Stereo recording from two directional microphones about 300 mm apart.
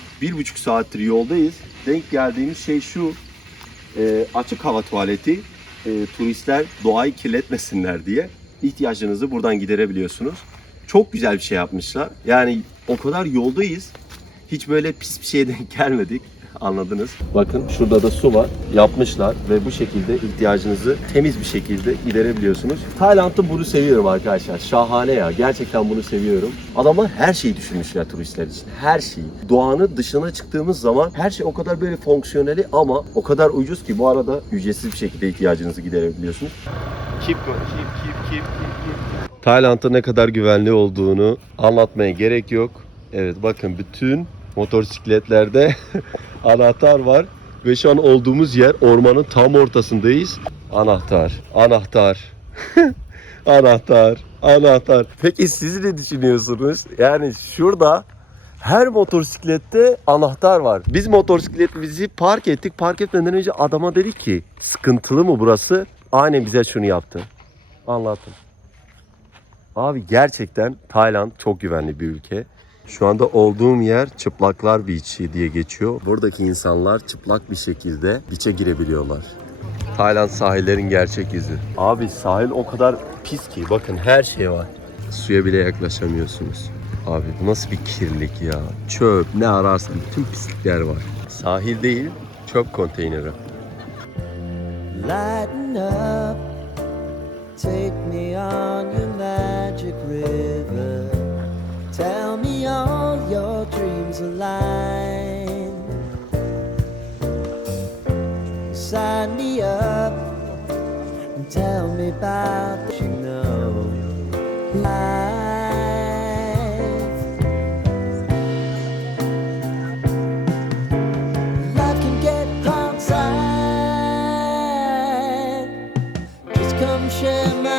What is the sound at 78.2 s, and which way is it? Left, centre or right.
Speech, centre.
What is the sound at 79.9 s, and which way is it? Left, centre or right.
Speech, centre.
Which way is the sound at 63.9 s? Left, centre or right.
Centre.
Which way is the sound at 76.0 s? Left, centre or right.
Left.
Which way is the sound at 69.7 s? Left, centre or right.
Centre.